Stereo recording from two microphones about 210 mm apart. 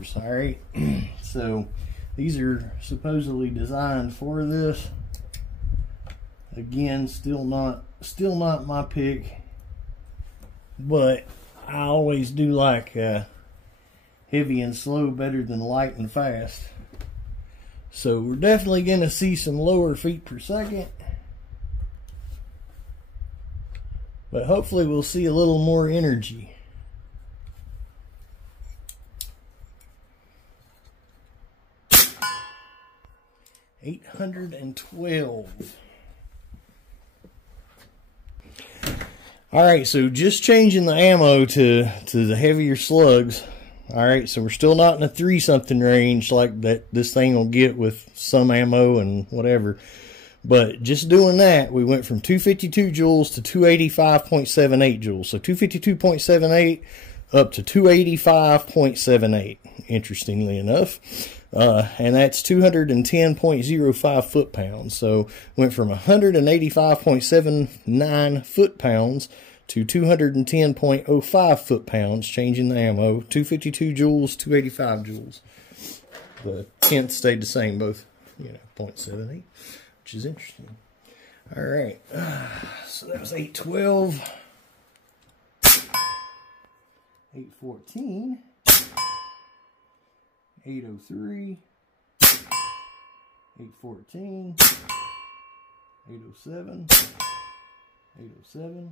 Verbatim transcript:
Sorry. So these are supposedly designed for this. Again, still not still not my pick, but I always do like uh, heavy and slow better than light and fast. So we're definitely going to see some lower feet per second, but hopefully we'll see a little more energy. eight hundred twelve. Alright, so just changing the ammo to, to the heavier slugs. Alright, so we're still not in a three something range like that this thing will get with some ammo and whatever. But just doing that, we went from two fifty-two joules to two eighty-five point seven eight joules. So two fifty-two point seven eight up to two eighty-five point seven eight, interestingly enough. Uh, and that's two hundred ten point zero five foot-pounds. So went from one hundred eighty-five point seven nine foot-pounds to two hundred ten point zero five foot-pounds, changing the ammo. two fifty-two joules, two eighty-five joules. The tenth stayed the same, both, you know, point seven eight, which is interesting. All right, uh, so that was eight twelve. eight fourteen. eight oh three, eight fourteen, eight oh seven, eight oh seven,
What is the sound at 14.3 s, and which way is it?
Speech, 35° left (ahead or behind).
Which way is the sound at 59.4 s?
40° left (ahead or behind).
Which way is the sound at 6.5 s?
30° left (ahead or behind).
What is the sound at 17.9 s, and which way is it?
Speech, 40° left (ahead or behind).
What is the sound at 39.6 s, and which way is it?
Speech, 50° left (ahead or behind).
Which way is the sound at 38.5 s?
10° left (ahead or behind).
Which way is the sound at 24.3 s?
35° left (ahead or behind).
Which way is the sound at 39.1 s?
20° left (ahead or behind).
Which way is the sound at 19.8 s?
35° left (ahead or behind).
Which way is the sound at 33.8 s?
45° left (ahead or behind).